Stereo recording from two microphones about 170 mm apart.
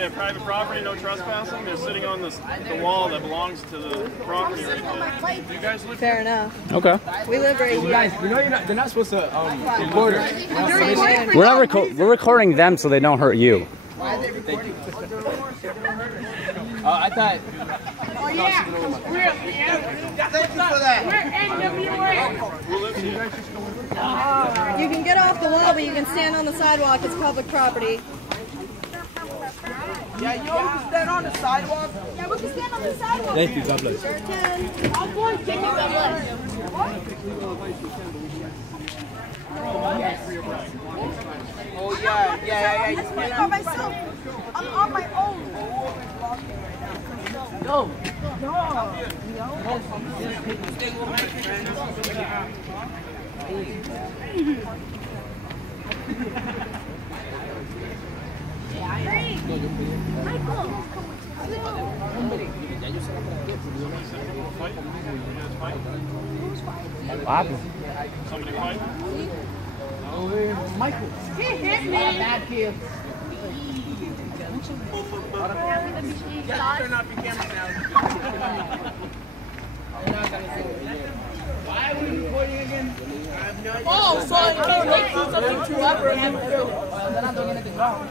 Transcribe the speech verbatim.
Private property, no trespassing. They're sitting on this, the wall that belongs to the property right there. Do you guys live Fair here? enough. Okay. We live right here. Guys, you know you're not, they're not supposed to um, record it. We're not reco we're recording them so they don't hurt you. Why are they recording? uh, I thought... Oh yeah. We're, yeah. Thank you for that. We're N W A. You can get off the wall, but you can stand on the sidewalk. It's public property. Yeah, you can stand on the sidewalk. Yeah, we can stand on the sidewalk. Thank you, God bless. Your turn. I'm going to take you, God bless. Yes. Oh, yeah, yeah, yeah, yeah. I'm by myself. I'm on my own. No. No. Michael! What happened? Somebody fight? Oh, Michael. He hit me. Bad kid. Turn off your camera now. Why are we recording again? I have no idea. Oh, so in case they do something to us, we're going to have to do it.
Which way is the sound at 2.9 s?
10° left (ahead or behind).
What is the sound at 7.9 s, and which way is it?
Speech, 35° right (ahead or behind).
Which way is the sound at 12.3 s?
20° left (ahead or behind).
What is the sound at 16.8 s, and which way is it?
Speech, 25° right (ahead or behind).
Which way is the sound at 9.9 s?
30° right (ahead or behind).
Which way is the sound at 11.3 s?
35° left (ahead or behind).